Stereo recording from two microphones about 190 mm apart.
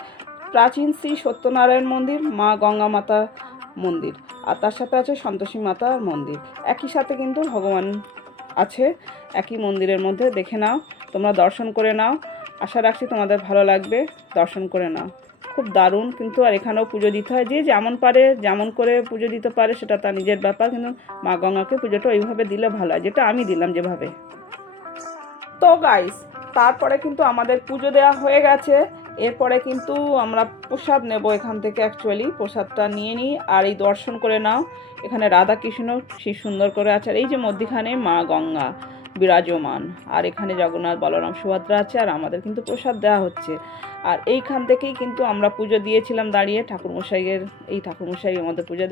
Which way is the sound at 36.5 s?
80° left.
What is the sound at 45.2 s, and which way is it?
Speech, 75° left (ahead or behind).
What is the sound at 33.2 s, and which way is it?
Speech, 70° left (ahead or behind).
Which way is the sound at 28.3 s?
65° left (ahead or behind).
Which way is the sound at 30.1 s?
75° left (ahead or behind).